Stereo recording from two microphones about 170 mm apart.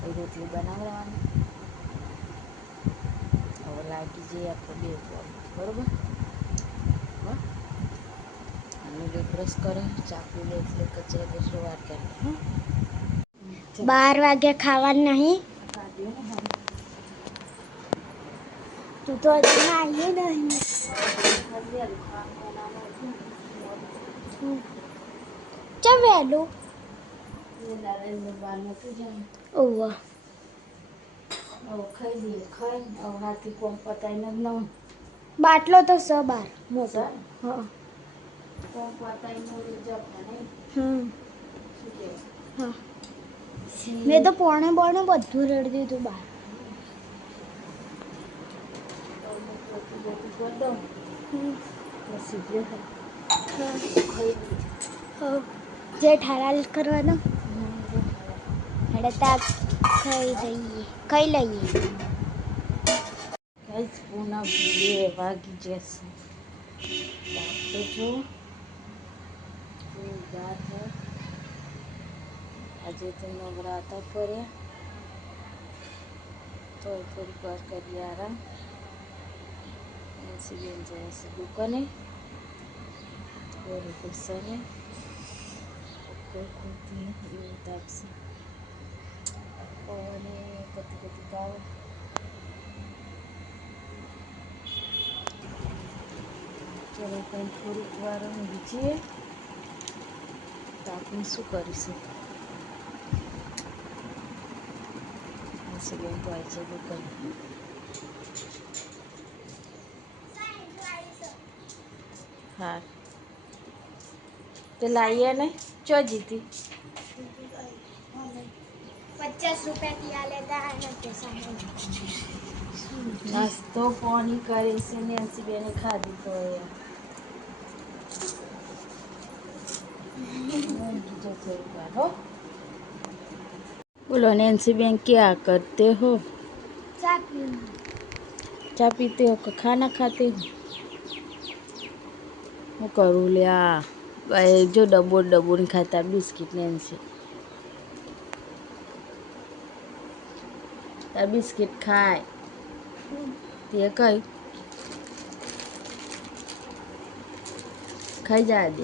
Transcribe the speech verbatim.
એ રોટલી બનાવવાની. હવે લાગી જઈએ આપણે બે કોલ, બરાબર. હા, અને બે બ્રશ કરે, ચા પી લે એટલે કચરા કચરો વાર કરે. હા, બાર વાગે ખાવાનું નહીં. તું તો હજી નાહીએ નહીં. ચા વહેલું ઓવા ખાઈ દઈએ. ખાઈ હવે હાથી કોમ પતાવીને જ ન બાટલો તો સ બાર મોટો. હા, કોમ પતાવીને જપતા નહીં. હમ શું કે હા, મેં તો પોણે પોણે બધું રેડી દીધું બહાર. જે ઠારાલ કરવાનો એટલે તાક ખાઈ જઈએ, ખાઈ લઈએ. પૂના બે વાગી જશે. તો જો આજે તો નવરાતા ફર્યા તો થોડીક વાર કરી આરામ. બેન જાય છે દુકાને, ઘરે ગુસ્સાને ખોટી એવું તાપશે. પવને કતી કતી ગાવ ચલો કંઈ થોડીક વાર બીજીએ તો આપણે શું કરીશું. બેન તો આવી છે દુકાને. હા, તો લાવીએ ને. ચો જીતી પચાસ રૂપિયાથી આ લેતા નાસ્તો પાણી કરે છે ને એસી બેને ખાધી તો हो बोलो नैन्सी बहन क्या करते हो? चाय चाय पीते हो कि खाना खाते हो? હું કરું લ્યા ભાઈ જો ડબ્બો ડબ્બો ને ખાતા બિસ્કિટ નૈન્સી તાર બિસ્કિટ ખાય તે કઈ ખાઈ જા દે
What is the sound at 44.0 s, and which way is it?
A woman's voice, 10° right (ahead or behind).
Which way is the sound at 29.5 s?
20° right (ahead or behind).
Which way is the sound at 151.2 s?
90° left.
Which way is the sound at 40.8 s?
Centre (ahead or behind).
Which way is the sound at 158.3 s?
85° left.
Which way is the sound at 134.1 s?
35° left (ahead or behind).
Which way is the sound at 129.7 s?
10° left (ahead or behind).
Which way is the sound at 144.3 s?
50° left (ahead or behind).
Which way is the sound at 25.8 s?
25° right (ahead or behind).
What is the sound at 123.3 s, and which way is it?
A woman's voice, 25° right (ahead or behind).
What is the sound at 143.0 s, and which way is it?
Speech, 40° left (ahead or behind).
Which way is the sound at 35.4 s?
10° right (ahead or behind).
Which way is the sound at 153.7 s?
90° left.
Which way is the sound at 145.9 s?
30° left (ahead or behind).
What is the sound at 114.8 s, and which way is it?
A woman's voice, centre (ahead or behind).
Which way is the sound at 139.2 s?
25° left (ahead or behind).